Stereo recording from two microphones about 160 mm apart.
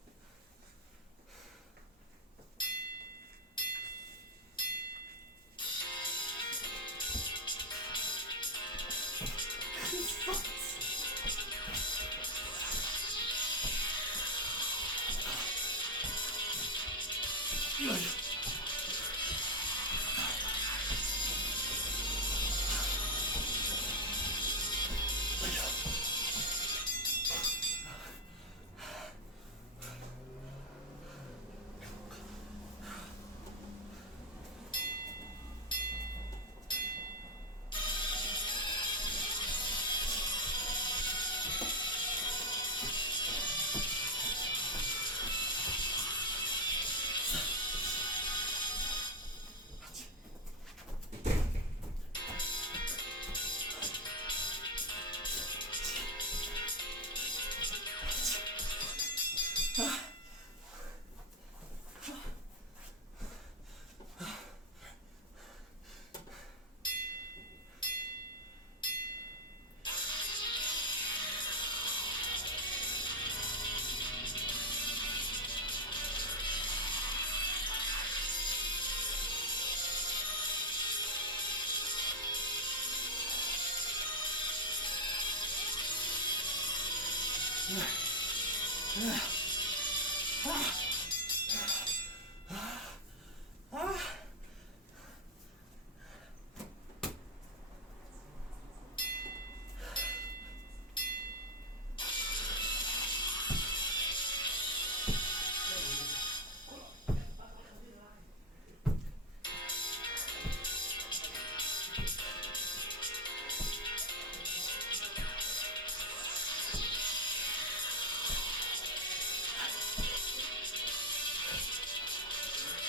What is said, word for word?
よいしょ。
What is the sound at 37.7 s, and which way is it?
Music, 30° left (ahead or behind).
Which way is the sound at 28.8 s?
Centre (ahead or behind).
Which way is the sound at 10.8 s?
30° left (ahead or behind).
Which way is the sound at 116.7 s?
30° left (ahead or behind).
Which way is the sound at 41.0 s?
30° left (ahead or behind).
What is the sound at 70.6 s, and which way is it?
Music, 30° left (ahead or behind).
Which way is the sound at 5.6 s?
30° left (ahead or behind).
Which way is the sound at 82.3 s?
30° left (ahead or behind).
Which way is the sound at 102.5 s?
30° left (ahead or behind).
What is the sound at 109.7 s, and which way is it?
Music, 30° left (ahead or behind).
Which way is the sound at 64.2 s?
Centre (ahead or behind).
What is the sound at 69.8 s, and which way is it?
Mechanisms, 30° left (ahead or behind).